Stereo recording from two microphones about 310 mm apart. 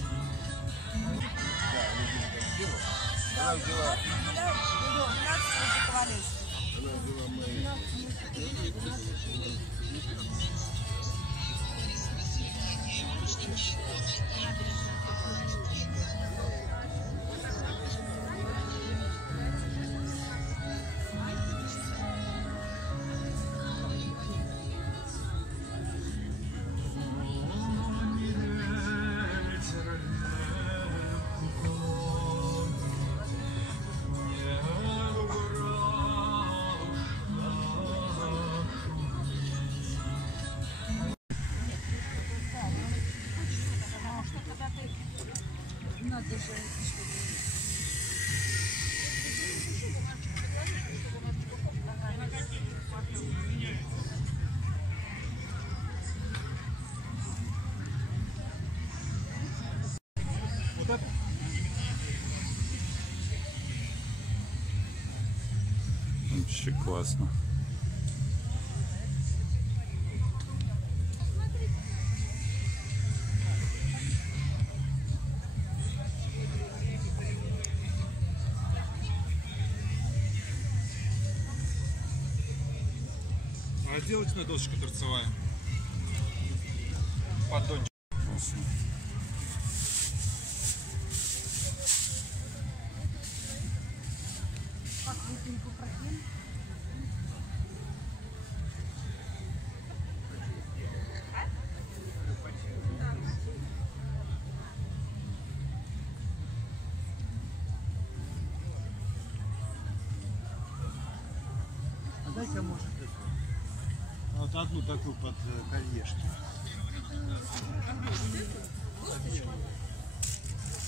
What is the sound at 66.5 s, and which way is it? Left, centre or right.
Speech, centre.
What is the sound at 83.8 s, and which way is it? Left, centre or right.
Speech, left.